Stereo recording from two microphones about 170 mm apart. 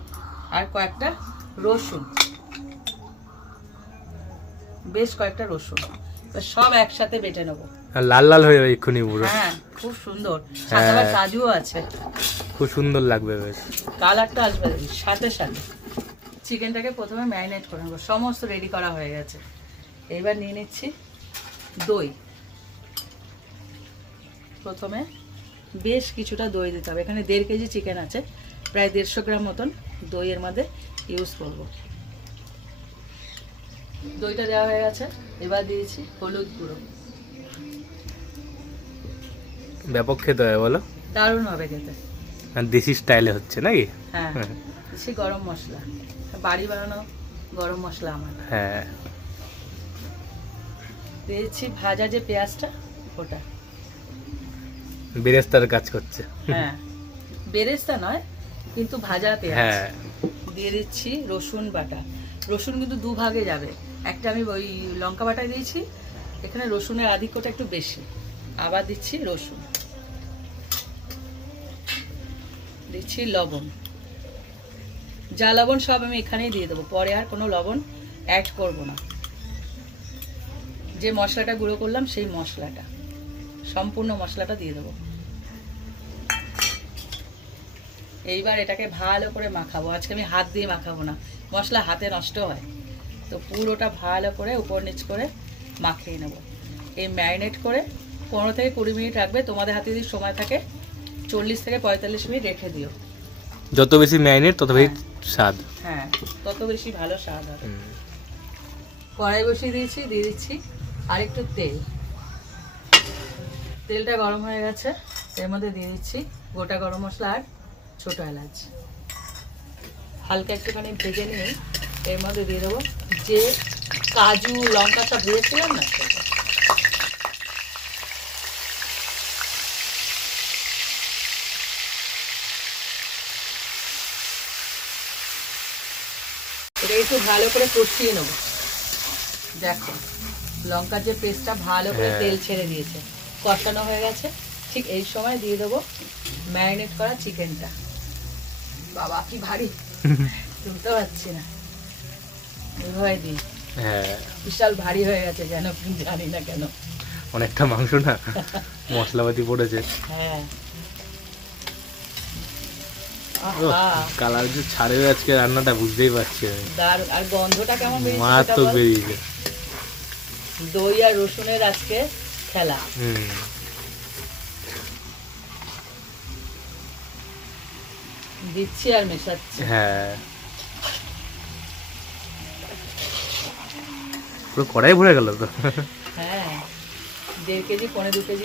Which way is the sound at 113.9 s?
20° right (ahead or behind).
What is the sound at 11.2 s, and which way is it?
Speech, 15° right (ahead or behind).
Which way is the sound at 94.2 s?
60° right (ahead or behind).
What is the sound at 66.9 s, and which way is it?
Speech, 40° right (ahead or behind).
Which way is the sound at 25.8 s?
45° right (ahead or behind).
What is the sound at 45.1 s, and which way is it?
Speech, 15° right (ahead or behind).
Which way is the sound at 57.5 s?
25° right (ahead or behind).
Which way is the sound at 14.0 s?
30° right (ahead or behind).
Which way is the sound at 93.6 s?
60° right (ahead or behind).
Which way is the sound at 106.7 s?
45° right (ahead or behind).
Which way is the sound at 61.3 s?
50° right (ahead or behind).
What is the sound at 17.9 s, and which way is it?
Speech, 15° right (ahead or behind).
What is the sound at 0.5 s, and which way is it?
Speech, 20° right (ahead or behind).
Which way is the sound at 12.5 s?
15° left (ahead or behind).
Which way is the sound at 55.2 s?
20° left (ahead or behind).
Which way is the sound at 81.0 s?
60° right (ahead or behind).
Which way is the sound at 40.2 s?
15° left (ahead or behind).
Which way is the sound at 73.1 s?
60° right (ahead or behind).